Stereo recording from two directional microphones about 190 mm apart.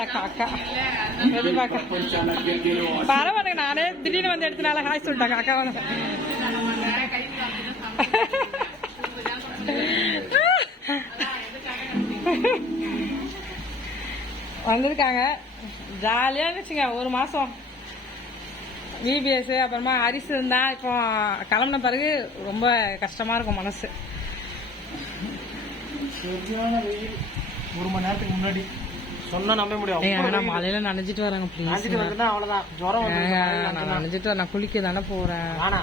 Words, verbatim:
அக்கா அக்கா எதிர்பார்க்க பரவாயில்ல, நானே திடீர்னு வந்து எடுத்தனால ஹாய் சொல்லிட்டாங்க அக்கா வந்து. வந்திருக்காங்க, ஜாலியா இருந்துச்சுங்க ஒரு மாசம். விபிஎஸ் அப்புறமா அரிசி இருந்தா இப்போ கிளம்பின பிறகு ரொம்ப கஷ்டமா இருக்கும் மனசு. ஒரு மணி நேரத்துக்கு முன்னாடி சொன்னா நம்ப முடியும். மழையில நனைஞ்சிட்டு வராங்க, அவ்வளவுதான் ஜுரம். நான் நனைஞ்சிட்டு நான் குளிக்க தானே போறேன்.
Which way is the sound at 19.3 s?
25° left (ahead or behind).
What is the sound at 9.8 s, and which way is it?
Speech, 30° left (ahead or behind).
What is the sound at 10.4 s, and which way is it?
Chuckle, 30° left (ahead or behind).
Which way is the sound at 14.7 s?
25° left (ahead or behind).